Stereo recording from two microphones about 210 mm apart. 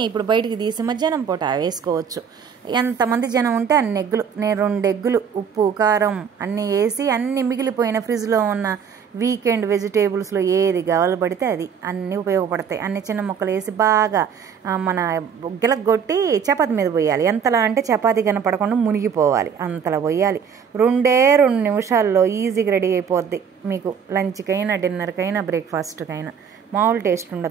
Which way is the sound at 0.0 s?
20° right (ahead or behind).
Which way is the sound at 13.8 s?
15° right (ahead or behind).